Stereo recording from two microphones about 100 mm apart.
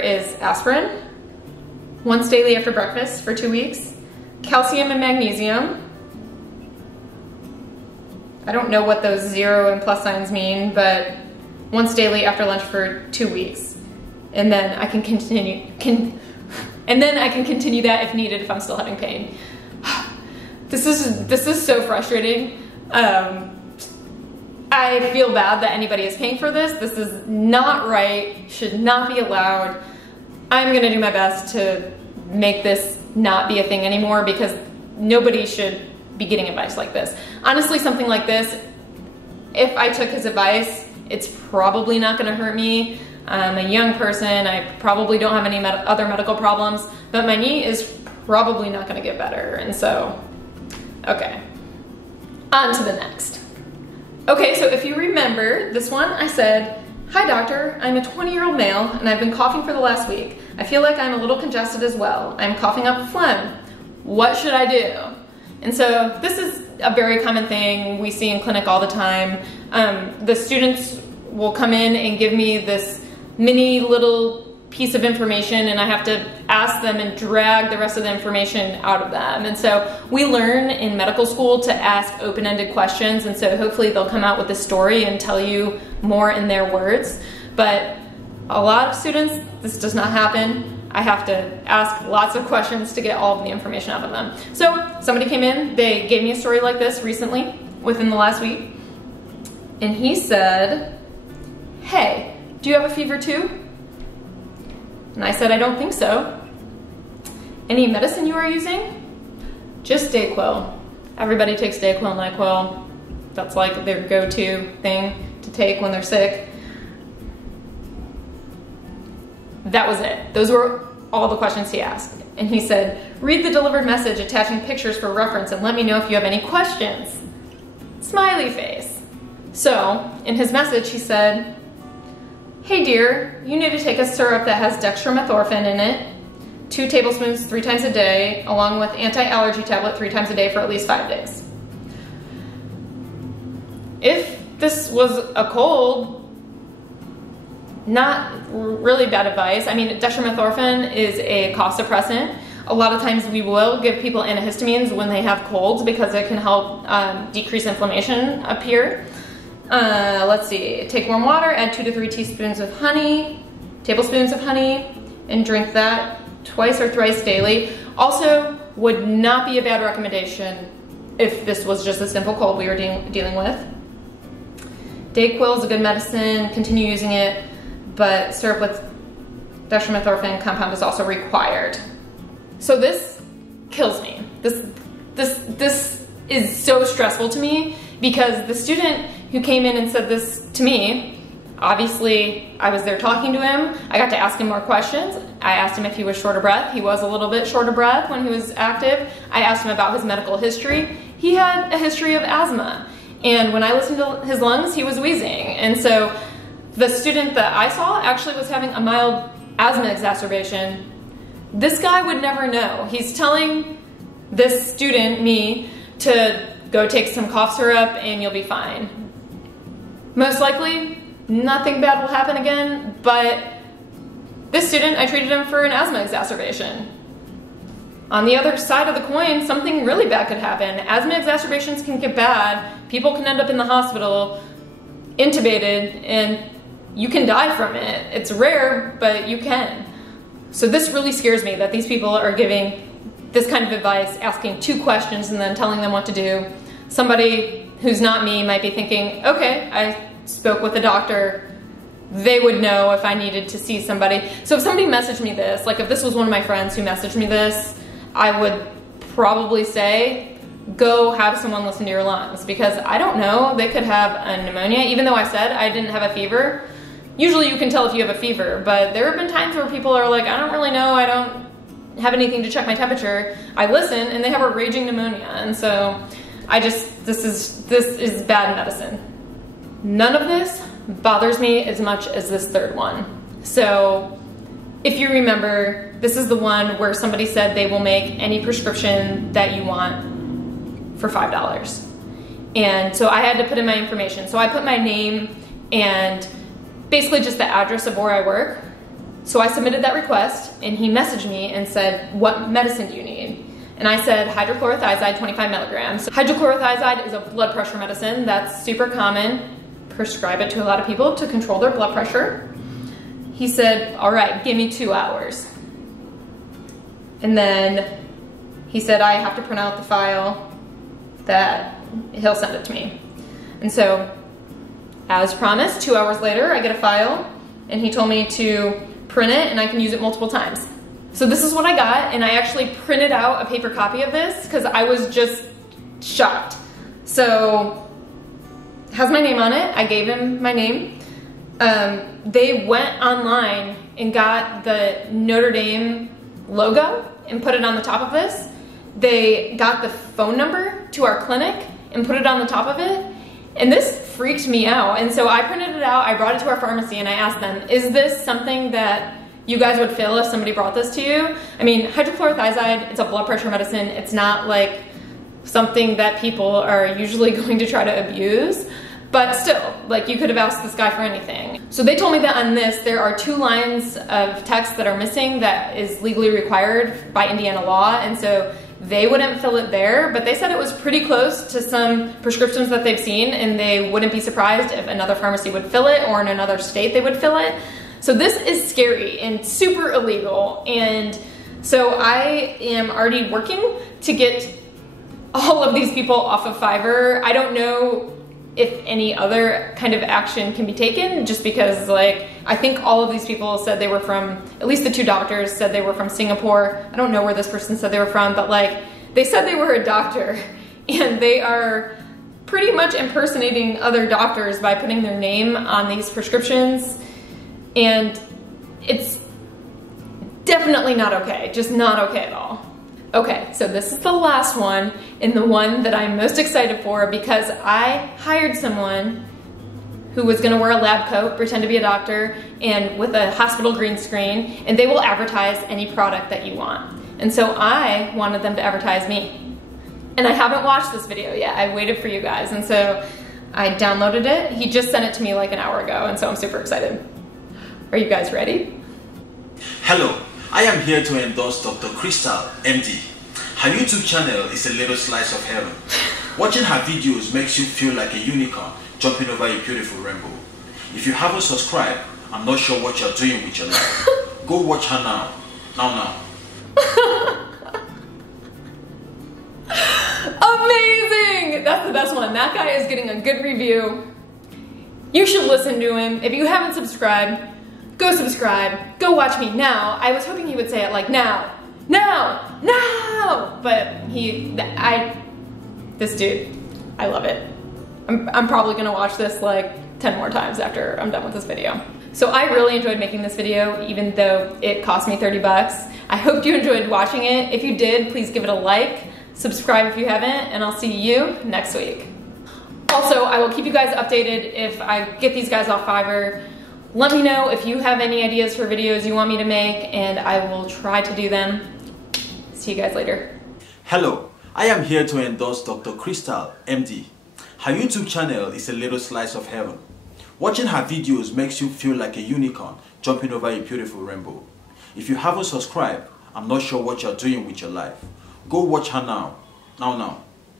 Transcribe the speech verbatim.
is aspirin, once daily after breakfast for two weeks, calcium and magnesium. I don't know what those zero and plus signs mean, but once daily after lunch for two weeks. And then I can continue, can, and then I can continue that if needed if I'm still having pain. This is, this is so frustrating. Um, I feel bad that anybody is paying for this. This is not right, should not be allowed. I'm gonna do my best to make this not be a thing anymore because nobody should be getting advice like this. Honestly, something like this, if I took his advice, it's probably not gonna hurt me. I'm a young person, I probably don't have any med other medical problems, but my knee is probably not gonna get better, and so, okay. On to the next. Okay, so if you remember this one, I said, "Hi doctor, I'm a twenty year old male and I've been coughing for the last week. I feel like I'm a little congested as well. I'm coughing up phlegm. What should I do?" And so this is a very common thing we see in clinic all the time. Um, the students will come in and give me this mini little piece of information and I have to ask them and drag the rest of the information out of them. And so we learn in medical school to ask open-ended questions, and so hopefully they'll come out with a story and tell you more in their words. But a lot of students, this does not happen. I have to ask lots of questions to get all of the information out of them. So somebody came in, they gave me a story like this recently, within the last week, and he said, "Hey, do you have a fever too?" And I said, "I don't think so." "Any medicine you are using?" "Just Dayquil. Everybody takes Dayquil and NyQuil. That's like their go-to thing to take when they're sick." That was it. Those were all the questions he asked. And he said, "Read the delivered message attaching pictures for reference and let me know if you have any questions." Smiley face. So in his message he said, "Hey dear, you need to take a syrup that has dextromethorphan in it, two tablespoons three times a day, along with anti-allergy tablet three times a day for at least five days. If this was a cold, not really bad advice. I mean, dextromethorphan is a cough suppressant. A lot of times we will give people antihistamines when they have colds because it can help um, decrease inflammation up here. Uh, let's see, take warm water, add two to three teaspoons of honey, tablespoons of honey, and drink that twice or thrice daily. Also, would not be a bad recommendation if this was just a simple cold we were de dealing with. Dayquil is a good medicine, continue using it, but syrup with dextromethorphan compound is also required." So this kills me. This, this, this is so stressful to me because the student who came in and said this to me, obviously I was there talking to him. I got to ask him more questions. I asked him if he was short of breath. He was a little bit short of breath when he was active. I asked him about his medical history. He had a history of asthma. And when I listened to his lungs, he was wheezing. And so the student that I saw actually was having a mild asthma exacerbation. This guy would never know. He's telling this student, me, to go take some cough syrup and you'll be fine. Most likely, nothing bad will happen again, but this student, I treated him for an asthma exacerbation. On the other side of the coin, something really bad could happen. Asthma exacerbations can get bad. People can end up in the hospital, intubated, and you can die from it. It's rare, but you can. So this really scares me that these people are giving this kind of advice, asking two questions and then telling them what to do. Somebody who's not me might be thinking, okay, I spoke with a doctor. They would know if I needed to see somebody. So if somebody messaged me this, like if this was one of my friends who messaged me this, I would probably say, go have someone listen to your lungs, because I don't know, they could have a pneumonia. Even though I said I didn't have a fever, usually you can tell if you have a fever, but there have been times where people are like, I don't really know, I don't have anything to check my temperature. I listen and they have a raging pneumonia, and so I just, this is, this is bad medicine. None of this bothers me as much as this third one. So if you remember, this is the one where somebody said they will make any prescription that you want for five dollars. And so I had to put in my information. So I put my name and basically just the address of where I work. So I submitted that request and he messaged me and said, what medicine do you need? And I said hydrochlorothiazide twenty-five milligrams. So hydrochlorothiazide is a blood pressure medicine that's super common. Prescribe it to a lot of people to control their blood pressure. He said, all right, give me two hours. And then he said, I have to print out the file that he'll send it to me. And so as promised, two hours later, I get a file and he told me to print it and I can use it multiple times. So this is what I got, and I actually printed out a paper copy of this because I was just shocked. So it has my name on it. I gave him my name. Um, they went online and got the Notre Dame logo and put it on the top of this. They got the phone number to our clinic and put it on the top of it. And this freaked me out. And so I printed it out, I brought it to our pharmacy and I asked them, is this something that you guys would fill if somebody brought this to you? I mean, hydrochlorothiazide, it's a blood pressure medicine. It's not like something that people are usually going to try to abuse, but still, like you could have asked this guy for anything. So they told me that on this, there are two lines of text that are missing that is legally required by Indiana law. And so they wouldn't fill it there, but they said it was pretty close to some prescriptions that they've seen, and they wouldn't be surprised if another pharmacy would fill it or in another state they would fill it. So this is scary and super illegal. And so I am already working to get all of these people off of Fiverr. I don't know if any other kind of action can be taken, just because like, I think all of these people said they were from, at least the two doctors said they were from Singapore. I don't know where this person said they were from, but like, they said they were a doctor and they are pretty much impersonating other doctors by putting their name on these prescriptions. And it's definitely not okay, just not okay at all. Okay, so this is the last one, and the one that I'm most excited for, because I hired someone who was gonna wear a lab coat, pretend to be a doctor, and with a hospital green screen, and they will advertise any product that you want. And so I wanted them to advertise me. And I haven't watched this video yet, I waited for you guys, and so I downloaded it. He just sent it to me like an hour ago, and so I'm super excited. Are you guys ready? Hello, I am here to endorse Doctor Crystal, M D. Her YouTube channel is a little slice of heaven. Watching her videos makes you feel like a unicorn jumping over a beautiful rainbow. If you haven't subscribed, I'm not sure what you're doing with your life. Go watch her now. Now, now. Amazing! That's the best one. That guy is getting a good review. You should listen to him. If you haven't subscribed, go subscribe. Go watch me now. I was hoping he would say it like now. Now! Now! But he, I, this dude, I love it. I'm, I'm probably gonna watch this like ten more times after I'm done with this video. So I really enjoyed making this video, even though it cost me thirty bucks. I hope you enjoyed watching it. If you did, please give it a like, subscribe if you haven't, and I'll see you next week. Also, I will keep you guys updated if I get these guys off Fiverr. Let me know if you have any ideas for videos you want me to make, and I will try to do them. See you guys later. Hello, I am here to endorse Doctor Crystal, M D. Her YouTube channel is a little slice of heaven. Watching her videos makes you feel like a unicorn jumping over a beautiful rainbow. If you haven't subscribed, I'm not sure what you're doing with your life. Go watch her now. Now, now.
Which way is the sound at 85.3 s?
5° left (ahead or behind).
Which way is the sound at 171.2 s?
5° left (ahead or behind).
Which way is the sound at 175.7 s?
15° left (ahead or behind).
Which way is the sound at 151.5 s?
5° left (ahead or behind).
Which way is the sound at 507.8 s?
Centre (ahead or behind).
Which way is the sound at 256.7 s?
5° left (ahead or behind).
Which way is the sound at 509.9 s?
5° left (ahead or behind).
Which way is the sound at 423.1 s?
Centre (ahead or behind).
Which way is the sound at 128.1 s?
Centre (ahead or behind).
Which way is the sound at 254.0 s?
Centre (ahead or behind).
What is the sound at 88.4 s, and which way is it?
A woman's voice, centre (ahead or behind).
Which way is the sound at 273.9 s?
15° left (ahead or behind).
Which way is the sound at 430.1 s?
Centre (ahead or behind).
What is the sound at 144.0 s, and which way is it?
A woman's voice, centre (ahead or behind).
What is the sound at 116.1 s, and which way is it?
A woman's voice, 5° left (ahead or behind).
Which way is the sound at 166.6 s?
5° left (ahead or behind).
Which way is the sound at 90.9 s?
Centre (ahead or behind).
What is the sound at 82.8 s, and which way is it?
A woman's voice, 5° left (ahead or behind).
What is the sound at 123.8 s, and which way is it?
A woman's voice, centre (ahead or behind).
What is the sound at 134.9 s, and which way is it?
A woman's voice, 15° left (ahead or behind).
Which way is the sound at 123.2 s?
10° right (ahead or behind).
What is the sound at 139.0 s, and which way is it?
A woman's voice, 5° left (ahead or behind).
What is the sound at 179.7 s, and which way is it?
A woman's voice, 15° left (ahead or behind).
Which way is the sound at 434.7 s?
Centre (ahead or behind).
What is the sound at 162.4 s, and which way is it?
A woman's voice, 5° left (ahead or behind).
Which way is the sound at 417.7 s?
Centre (ahead or behind).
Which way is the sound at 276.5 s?
Centre (ahead or behind).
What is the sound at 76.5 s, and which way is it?
A woman's voice, 5° left (ahead or behind).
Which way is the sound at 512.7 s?
5° left (ahead or behind).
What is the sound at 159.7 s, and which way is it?
A woman's voice, 10° left (ahead or behind).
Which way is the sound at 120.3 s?
Centre (ahead or behind).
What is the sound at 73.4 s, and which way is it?
A woman's voice, centre (ahead or behind).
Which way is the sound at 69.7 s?
Centre (ahead or behind).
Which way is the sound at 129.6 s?
Centre (ahead or behind).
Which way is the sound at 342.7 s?
Centre (ahead or behind).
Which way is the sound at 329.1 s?
5° left (ahead or behind).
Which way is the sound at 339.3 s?
Centre (ahead or behind).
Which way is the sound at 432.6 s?
5° left (ahead or behind).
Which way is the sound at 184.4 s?
Centre (ahead or behind).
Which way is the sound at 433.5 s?
15° left (ahead or behind).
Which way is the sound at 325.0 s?
Centre (ahead or behind).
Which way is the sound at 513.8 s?
Centre (ahead or behind).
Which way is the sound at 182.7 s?
Centre (ahead or behind).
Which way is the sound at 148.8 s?
Centre (ahead or behind).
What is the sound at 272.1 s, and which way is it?
A woman's voice, 5° left (ahead or behind).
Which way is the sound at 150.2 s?
15° left (ahead or behind).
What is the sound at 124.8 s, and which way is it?
A woman's voice, 15° left (ahead or behind).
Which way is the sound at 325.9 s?
15° left (ahead or behind).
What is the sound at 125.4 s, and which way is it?
A woman's voice, centre (ahead or behind).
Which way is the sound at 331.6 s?
Centre (ahead or behind).